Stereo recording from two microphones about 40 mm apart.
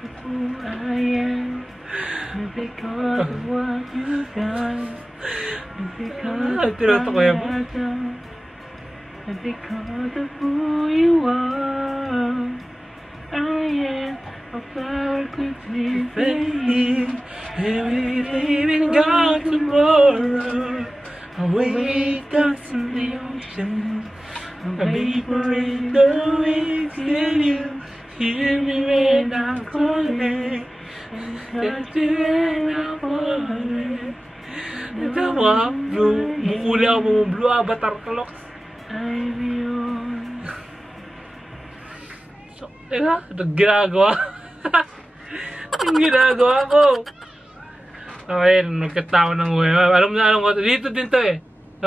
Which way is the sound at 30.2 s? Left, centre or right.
Centre.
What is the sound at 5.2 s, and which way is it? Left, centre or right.
Music, centre.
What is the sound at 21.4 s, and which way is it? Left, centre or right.
Female singing, centre.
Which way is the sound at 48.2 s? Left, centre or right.
Centre.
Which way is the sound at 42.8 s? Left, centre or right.
Right.